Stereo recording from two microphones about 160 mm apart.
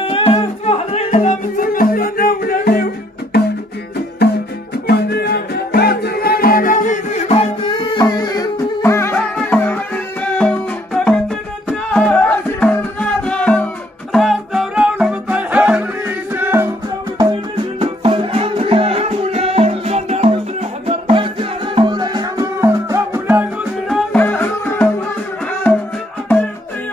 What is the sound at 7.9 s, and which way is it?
Music, 25° left (ahead or behind).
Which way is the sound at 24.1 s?
10° left (ahead or behind).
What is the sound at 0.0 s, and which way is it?
Music, 35° left (ahead or behind).